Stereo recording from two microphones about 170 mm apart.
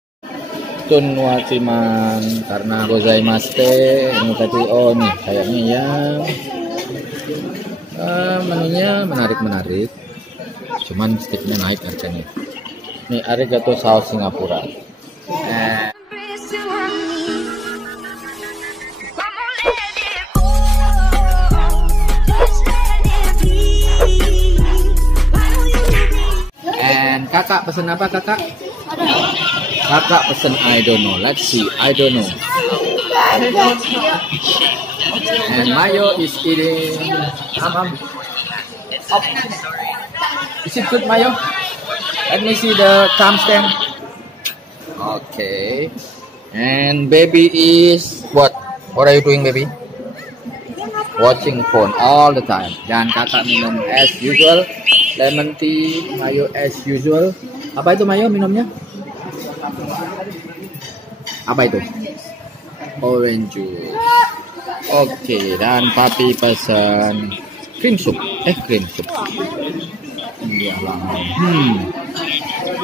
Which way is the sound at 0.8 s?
10° right (ahead or behind).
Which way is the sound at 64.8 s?
55° right (ahead or behind).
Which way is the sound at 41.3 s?
5° left (ahead or behind).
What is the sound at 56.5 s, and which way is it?
Speech, 20° right (ahead or behind).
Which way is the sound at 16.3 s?
Centre (ahead or behind).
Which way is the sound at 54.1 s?
50° right (ahead or behind).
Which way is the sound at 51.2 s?
20° right (ahead or behind).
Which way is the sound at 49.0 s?
10° right (ahead or behind).